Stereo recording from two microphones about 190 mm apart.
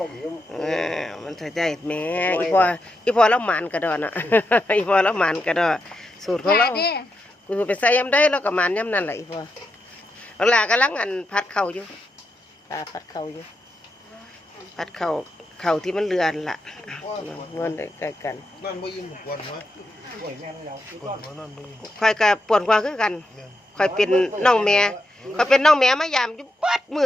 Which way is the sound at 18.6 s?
55° left (ahead or behind).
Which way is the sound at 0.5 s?
Centre (ahead or behind).